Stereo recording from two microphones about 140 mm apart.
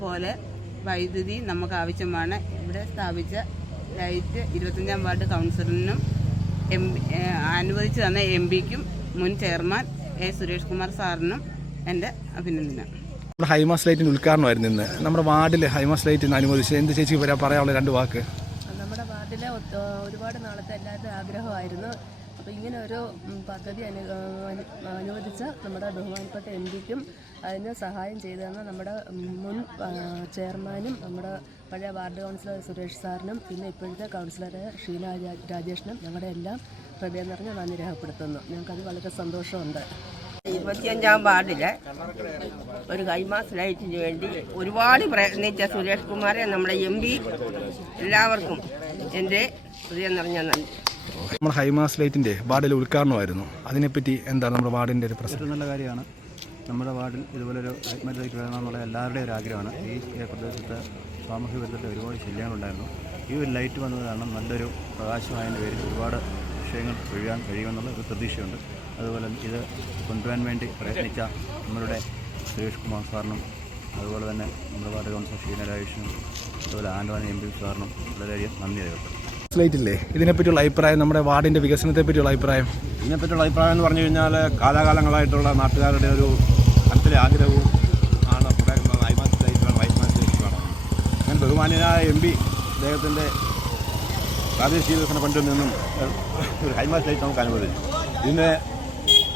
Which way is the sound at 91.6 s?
5° right (ahead or behind).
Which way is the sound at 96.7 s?
15° right (ahead or behind).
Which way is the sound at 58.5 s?
15° right (ahead or behind).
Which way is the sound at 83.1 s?
20° right (ahead or behind).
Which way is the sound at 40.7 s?
15° right (ahead or behind).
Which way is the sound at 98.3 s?
10° right (ahead or behind).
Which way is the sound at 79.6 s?
20° right (ahead or behind).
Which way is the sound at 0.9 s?
15° right (ahead or behind).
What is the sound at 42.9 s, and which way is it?
A man's voice, 15° right (ahead or behind).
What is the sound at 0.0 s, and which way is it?
Vehicle, 15° right (ahead or behind).